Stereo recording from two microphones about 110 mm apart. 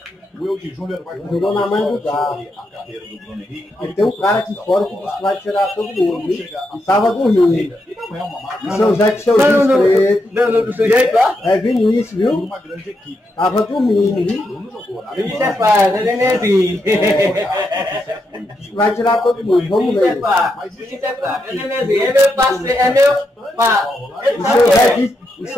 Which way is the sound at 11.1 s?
Centre (ahead or behind).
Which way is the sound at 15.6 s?
25° right (ahead or behind).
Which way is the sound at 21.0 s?
25° right (ahead or behind).